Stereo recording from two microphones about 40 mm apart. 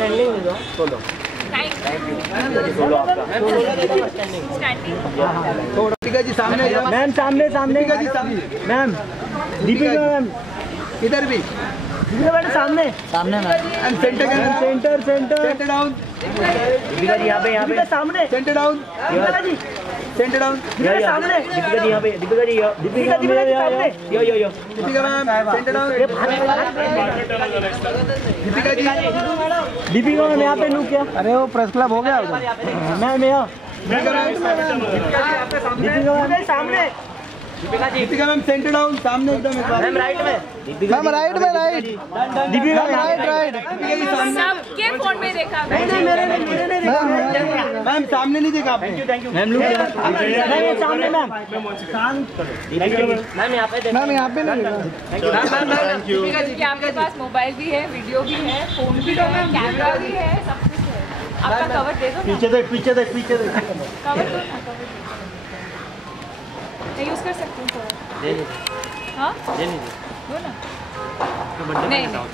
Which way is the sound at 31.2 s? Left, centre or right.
Right.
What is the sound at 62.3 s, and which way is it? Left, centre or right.
Speech, centre.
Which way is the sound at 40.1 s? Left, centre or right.
Right.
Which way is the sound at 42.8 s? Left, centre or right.
Right.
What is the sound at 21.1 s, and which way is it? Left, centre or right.
Speech, left.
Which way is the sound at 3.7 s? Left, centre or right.
Right.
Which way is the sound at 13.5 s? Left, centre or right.
Left.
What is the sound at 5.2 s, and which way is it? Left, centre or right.
Speech, left.